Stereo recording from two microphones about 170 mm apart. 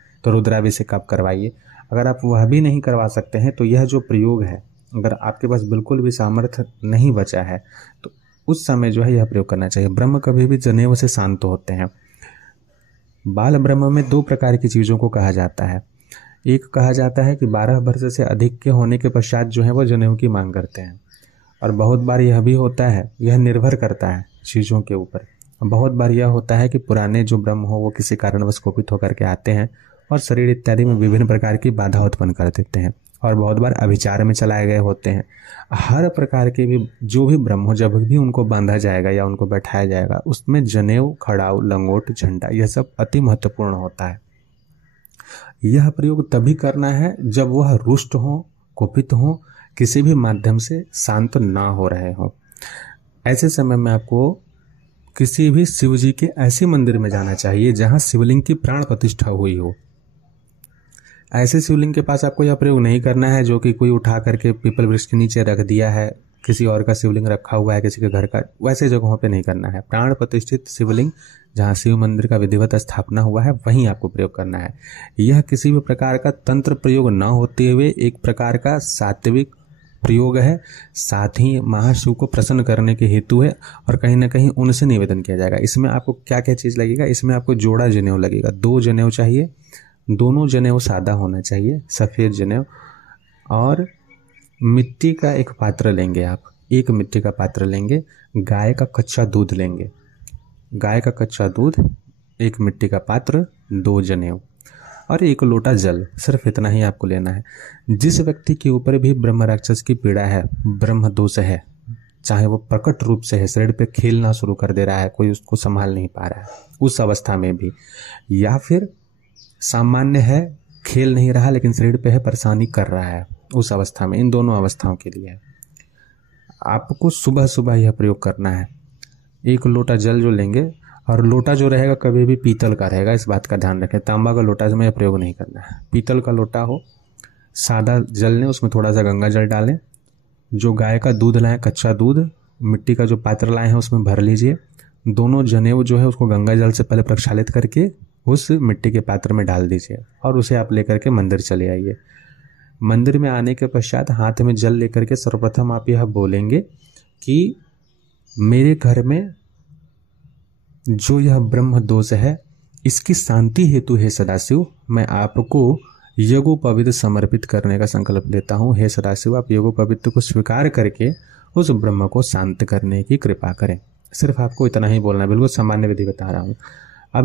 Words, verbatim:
तो रुद्राभिषेक आप करवाइए। अगर आप वह भी नहीं करवा सकते हैं तो यह जो प्रयोग है, अगर आपके पास बिल्कुल भी सामर्थ्य नहीं बचा है तो उस समय जो है यह प्रयोग करना चाहिए। ब्रह्म कभी भी जनेऊ से शांत होते हैं। बाल ब्रह्म में दो प्रकार की चीज़ों को कहा जाता है। एक कहा जाता है कि बारह वर्ष से अधिक के होने के पश्चात जो है वो जनेऊ की मांग करते हैं, और बहुत बार यह भी होता है, यह निर्भर करता है चीज़ों के ऊपर। बहुत बार यह होता है कि पुराने जो ब्रह्म हो वो किसी कारणवश कोपित होकर के आते हैं और शरीर इत्यादि में विभिन्न प्रकार की बाधा उत्पन्न कर देते हैं, और बहुत बार अभिचार में चलाए गए होते हैं। हर प्रकार के भी जो भी ब्रह्म हो, जब भी उनको बांधा जाएगा या उनको बैठाया जाएगा, उसमें जनेऊ, खड़ाऊ, लंगोट, झंडा यह सब अति महत्वपूर्ण होता है। यह प्रयोग तभी करना है जब वह रुष्ट हो, कुपित हो, किसी भी माध्यम से शांत ना हो रहे हो। ऐसे समय में आपको किसी भी शिव जी के ऐसे मंदिर में जाना चाहिए जहां शिवलिंग की प्राण प्रतिष्ठा हुई हो। ऐसे शिवलिंग के पास आपको यह प्रयोग नहीं करना है जो कि कोई उठा करके पीपल वृक्ष के नीचे रख दिया है, किसी और का शिवलिंग रखा हुआ है किसी के घर का, वैसे जगहों पे नहीं करना है। प्राण प्रतिष्ठित शिवलिंग जहाँ शिव मंदिर का विधिवत स्थापना हुआ है वहीं आपको प्रयोग करना है। यह किसी भी प्रकार का तंत्र प्रयोग न होते हुए एक प्रकार का सात्विक प्रयोग है, साथ ही महाशिव को प्रसन्न करने के हेतु है, और कहीं ना कहीं उनसे निवेदन किया जाएगा। इसमें आपको क्या क्या चीज़ लगेगा? इसमें आपको जोड़ा जनेऊ लगेगा, दो जनेऊ चाहिए, दोनों जनेऊ सादा होना चाहिए, सफ़ेद जनेऊ, और मिट्टी का एक पात्र लेंगे आप, एक मिट्टी का पात्र लेंगे, गाय का कच्चा दूध लेंगे, गाय का कच्चा दूध, एक मिट्टी का पात्र, दो जनेऊ और एक लोटा जल, सिर्फ इतना ही आपको लेना है। जिस व्यक्ति के ऊपर भी ब्रह्म राक्षस की पीड़ा है, ब्रह्म दोष है, चाहे वो प्रकट रूप से है, शरीर पे खेलना शुरू कर दे रहा है, कोई उसको संभाल नहीं पा रहा है उस अवस्था में भी, या फिर सामान्य है, खेल नहीं रहा लेकिन शरीर पे है, परेशानी कर रहा है, उस अवस्था में, इन दोनों अवस्थाओं के लिए आपको सुबह सुबह यह प्रयोग करना है। एक लोटा जल जो लेंगे, और लोटा जो रहेगा कभी भी पीतल का रहेगा, इस बात का ध्यान रखें। तांबा का लोटा में यह प्रयोग नहीं करना है, पीतल का लोटा हो, सादा जल लें, उसमें थोड़ा सा गंगा जल डालें, जो गाय का दूध लाएं, कच्चा दूध, मिट्टी का जो पात्र लाए हैं उसमें भर लीजिए, दोनों जनेऊ जो है उसको गंगा जल से पहले प्रक्षालित करके उस मिट्टी के पात्र में डाल दीजिए, और उसे आप लेकर के मंदिर चले आइए। मंदिर में आने के पश्चात हाथ में जल लेकर के सर्वप्रथम आप यह बोलेंगे कि मेरे घर में जो यह ब्रह्म दोष है इसकी शांति हेतु हे सदाशिव, मैं आपको यज्ञोपवीत समर्पित करने का संकल्प लेता हूँ। हे सदाशिव, आप यज्ञोपवीत को स्वीकार करके उस ब्रह्म को शांत करने की कृपा करें। सिर्फ आपको इतना ही बोलना, बिल्कुल सामान्य विधि बता रहा हूँ।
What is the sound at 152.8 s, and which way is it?
Speech, 50° right (ahead or behind).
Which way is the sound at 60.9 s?
60° right (ahead or behind).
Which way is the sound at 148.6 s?
50° right (ahead or behind).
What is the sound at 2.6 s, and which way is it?
Speech, 50° right (ahead or behind).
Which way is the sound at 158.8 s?
40° right (ahead or behind).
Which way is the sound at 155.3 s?
45° right (ahead or behind).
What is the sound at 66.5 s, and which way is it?
Speech, 55° right (ahead or behind).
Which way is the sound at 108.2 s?
40° right (ahead or behind).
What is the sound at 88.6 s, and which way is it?
Speech, 55° right (ahead or behind).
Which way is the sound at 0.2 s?
50° right (ahead or behind).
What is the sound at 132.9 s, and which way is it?
Speech, 50° right (ahead or behind).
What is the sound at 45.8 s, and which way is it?
Speech, 45° right (ahead or behind).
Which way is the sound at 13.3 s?
50° right (ahead or behind).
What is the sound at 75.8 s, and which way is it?
Speech, 50° right (ahead or behind).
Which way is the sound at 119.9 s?
60° right (ahead or behind).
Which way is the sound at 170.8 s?
45° right (ahead or behind).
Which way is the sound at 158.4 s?
55° right (ahead or behind).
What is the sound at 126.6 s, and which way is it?
Speech, 60° right (ahead or behind).